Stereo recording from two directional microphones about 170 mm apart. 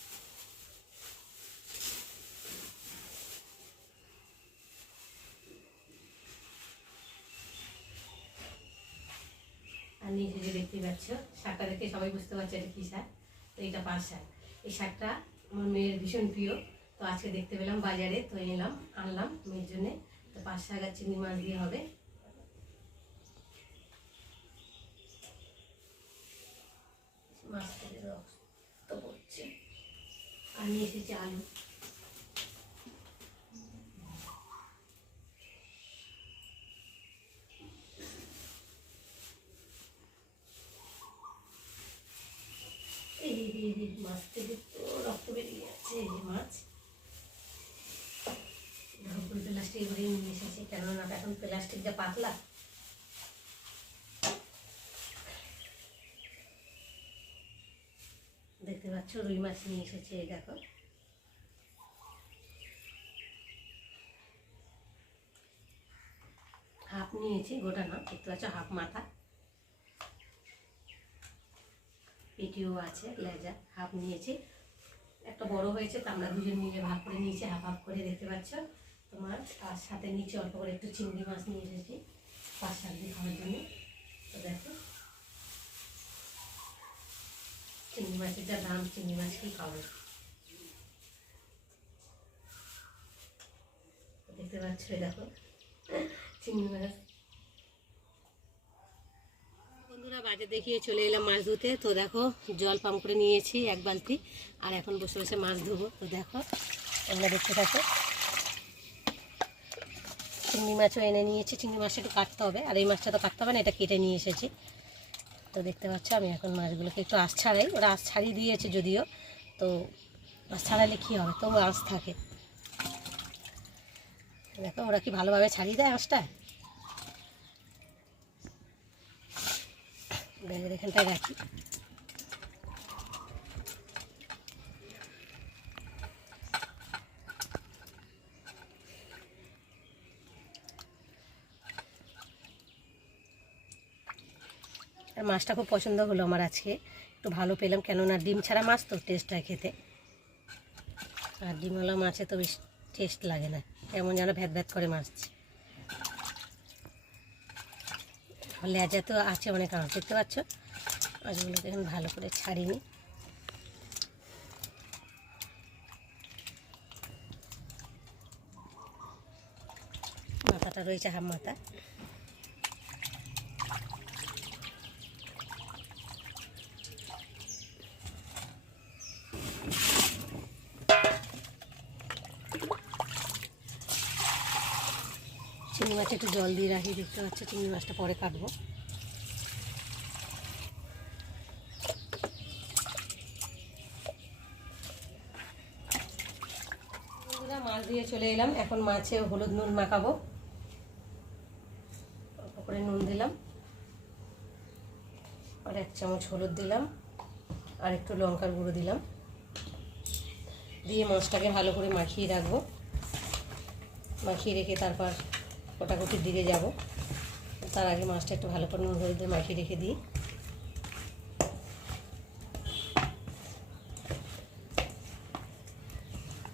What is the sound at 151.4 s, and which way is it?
Speech, 30° right (ahead or behind).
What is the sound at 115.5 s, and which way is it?
Speech, 30° right (ahead or behind).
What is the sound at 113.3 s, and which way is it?
Speech, 30° right (ahead or behind).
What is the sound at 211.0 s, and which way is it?
Speech, 25° left (ahead or behind).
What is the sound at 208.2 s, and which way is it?
Speech, 20° left (ahead or behind).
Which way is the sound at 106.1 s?
30° right (ahead or behind).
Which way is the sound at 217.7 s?
35° left (ahead or behind).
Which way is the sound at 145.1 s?
15° right (ahead or behind).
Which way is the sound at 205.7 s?
15° left (ahead or behind).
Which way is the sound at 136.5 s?
5° left (ahead or behind).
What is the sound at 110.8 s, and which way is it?
Speech, 15° right (ahead or behind).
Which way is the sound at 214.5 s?
30° left (ahead or behind).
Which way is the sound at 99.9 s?
45° right (ahead or behind).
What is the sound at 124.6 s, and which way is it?
Speech, 25° right (ahead or behind).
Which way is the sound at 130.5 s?
20° right (ahead or behind).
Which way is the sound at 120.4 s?
25° right (ahead or behind).